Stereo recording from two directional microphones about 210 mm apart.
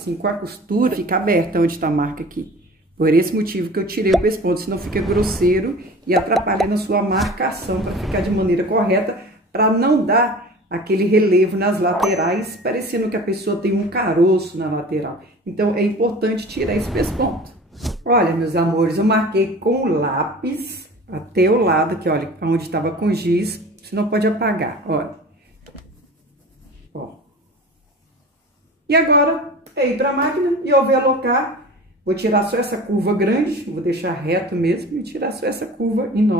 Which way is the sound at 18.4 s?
50° right (ahead or behind).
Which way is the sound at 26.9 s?
50° right (ahead or behind).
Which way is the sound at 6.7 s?
50° right (ahead or behind).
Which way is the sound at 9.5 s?
50° right (ahead or behind).